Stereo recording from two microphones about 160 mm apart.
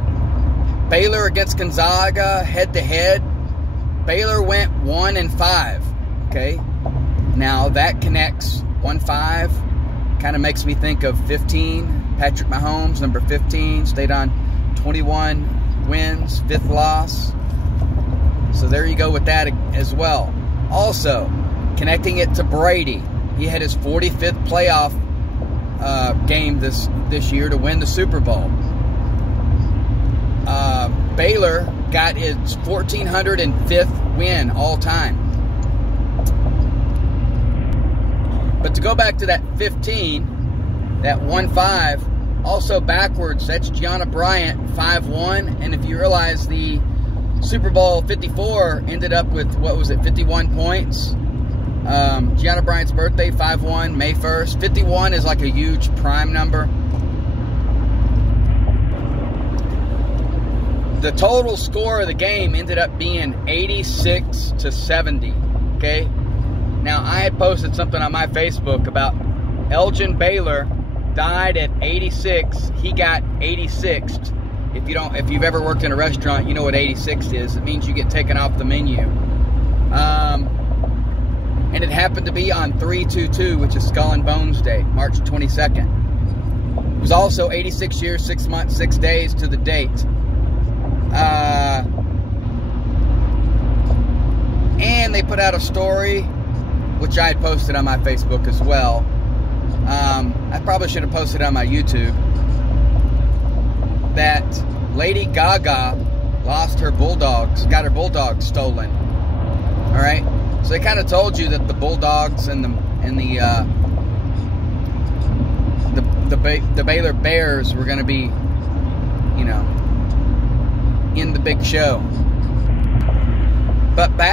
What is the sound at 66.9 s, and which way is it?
Speech, 25° right (ahead or behind).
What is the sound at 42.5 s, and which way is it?
Speech, 25° right (ahead or behind).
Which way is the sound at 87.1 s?
25° right (ahead or behind).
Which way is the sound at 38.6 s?
20° right (ahead or behind).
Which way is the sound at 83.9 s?
20° right (ahead or behind).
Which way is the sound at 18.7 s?
20° right (ahead or behind).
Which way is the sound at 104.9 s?
20° right (ahead or behind).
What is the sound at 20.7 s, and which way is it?
Vehicle, 20° right (ahead or behind).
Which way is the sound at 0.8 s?
20° right (ahead or behind).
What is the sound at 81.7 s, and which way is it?
Speech, 20° right (ahead or behind).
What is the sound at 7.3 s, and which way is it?
Speech, 20° right (ahead or behind).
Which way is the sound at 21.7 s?
20° right (ahead or behind).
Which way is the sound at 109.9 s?
20° right (ahead or behind).